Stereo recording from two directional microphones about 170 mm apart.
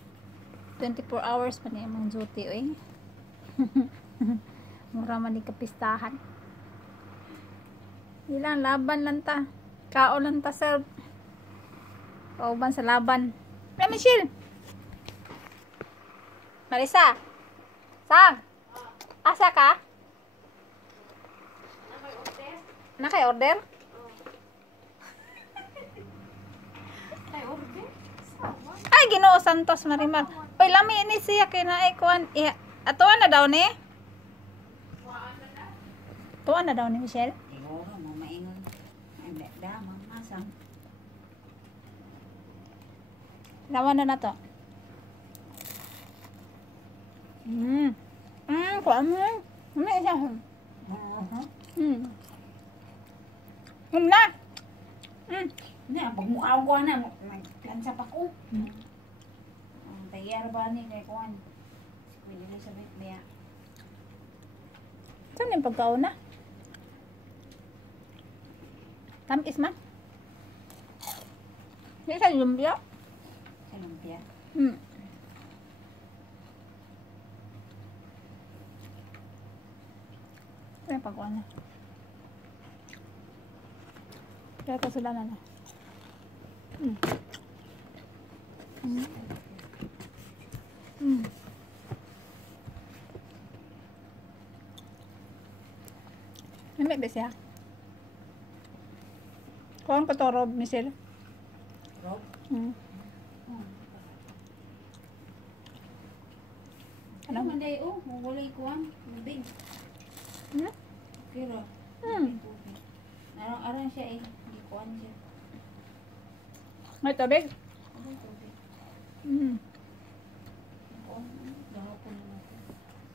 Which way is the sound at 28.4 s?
20° right (ahead or behind).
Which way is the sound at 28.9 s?
5° right (ahead or behind).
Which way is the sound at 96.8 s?
Centre (ahead or behind).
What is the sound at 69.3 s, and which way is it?
Speech, 5° right (ahead or behind).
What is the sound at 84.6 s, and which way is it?
A woman's voice, 5° left (ahead or behind).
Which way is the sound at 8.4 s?
10° left (ahead or behind).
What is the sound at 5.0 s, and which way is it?
A woman's voice, 5° left (ahead or behind).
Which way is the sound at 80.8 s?
15° left (ahead or behind).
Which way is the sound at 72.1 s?
5° left (ahead or behind).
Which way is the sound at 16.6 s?
5° right (ahead or behind).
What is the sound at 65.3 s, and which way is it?
Speech, 15° right (ahead or behind).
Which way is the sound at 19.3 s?
5° right (ahead or behind).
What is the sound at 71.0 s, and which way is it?
Biting, centre (ahead or behind).